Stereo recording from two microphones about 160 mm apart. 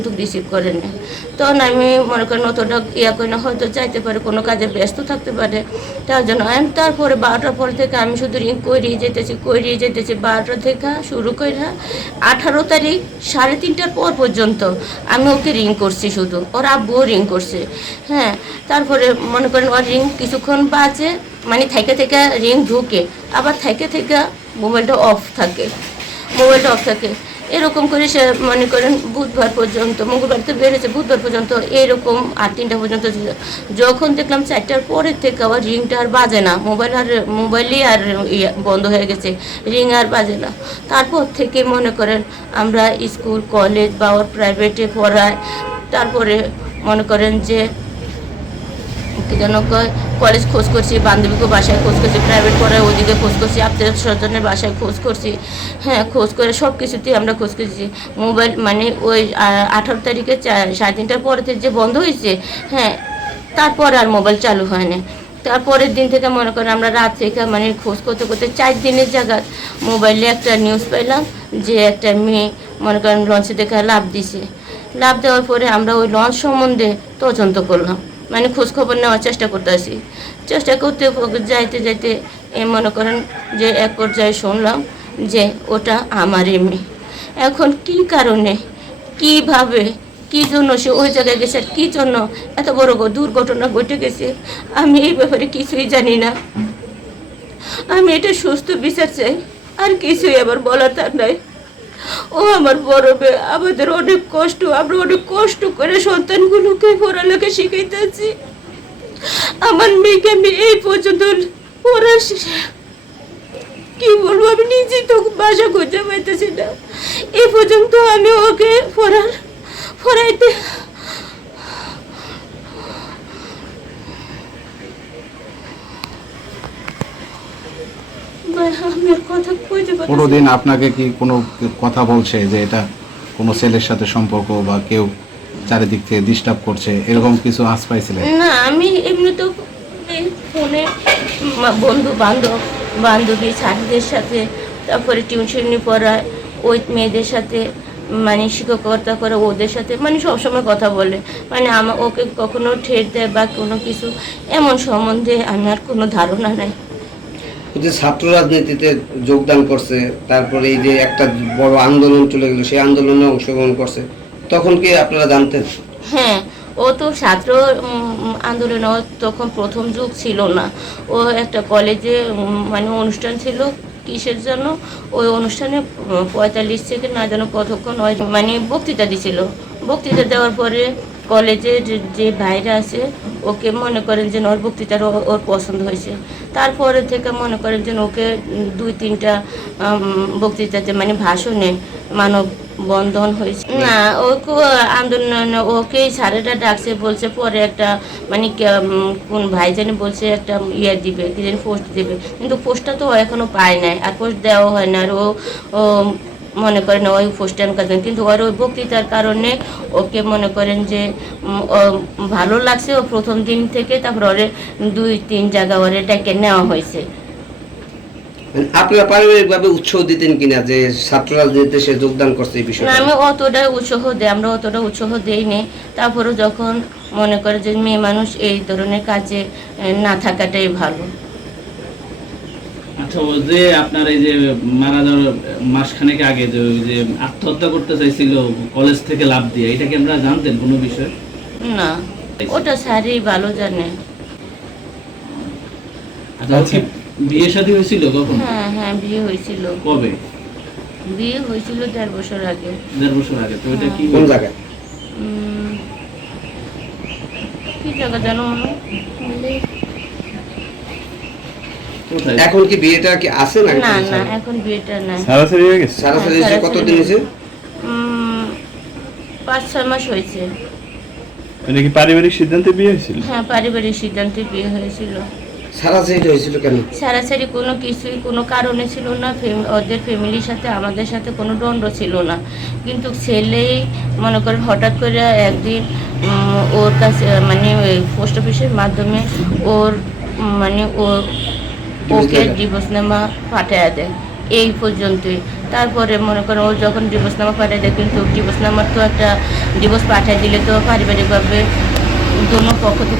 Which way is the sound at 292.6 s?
5° left (ahead or behind).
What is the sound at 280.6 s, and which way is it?
A woman's voice, 5° left (ahead or behind).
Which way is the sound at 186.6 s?
5° left (ahead or behind).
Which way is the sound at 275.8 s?
85° left.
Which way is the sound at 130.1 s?
20° left (ahead or behind).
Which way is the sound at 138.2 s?
5° left (ahead or behind).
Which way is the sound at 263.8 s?
5° left (ahead or behind).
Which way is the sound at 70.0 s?
Centre (ahead or behind).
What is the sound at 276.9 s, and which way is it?
A woman's voice, centre (ahead or behind).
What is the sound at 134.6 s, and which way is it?
Speech, 40° left (ahead or behind).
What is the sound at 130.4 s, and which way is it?
Speech, 30° left (ahead or behind).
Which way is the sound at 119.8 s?
Centre (ahead or behind).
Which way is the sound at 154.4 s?
Centre (ahead or behind).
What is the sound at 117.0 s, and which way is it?
Speech, centre (ahead or behind).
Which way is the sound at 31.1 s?
Centre (ahead or behind).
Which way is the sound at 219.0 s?
75° left (ahead or behind).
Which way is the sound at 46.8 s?
Centre (ahead or behind).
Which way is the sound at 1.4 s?
Centre (ahead or behind).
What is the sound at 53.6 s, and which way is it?
A woman's voice, centre (ahead or behind).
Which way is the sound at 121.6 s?
Centre (ahead or behind).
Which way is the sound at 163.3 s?
60° left (ahead or behind).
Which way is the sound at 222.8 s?
5° left (ahead or behind).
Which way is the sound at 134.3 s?
20° left (ahead or behind).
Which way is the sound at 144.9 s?
5° left (ahead or behind).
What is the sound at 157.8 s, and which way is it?
A man's voice, 60° left (ahead or behind).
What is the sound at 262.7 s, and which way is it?
A man's voice, 70° left (ahead or behind).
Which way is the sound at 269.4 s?
5° left (ahead or behind).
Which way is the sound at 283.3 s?
5° left (ahead or behind).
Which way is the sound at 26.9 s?
5° right (ahead or behind).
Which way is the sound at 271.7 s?
10° left (ahead or behind).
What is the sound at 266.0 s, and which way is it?
A man's voice, 70° left (ahead or behind).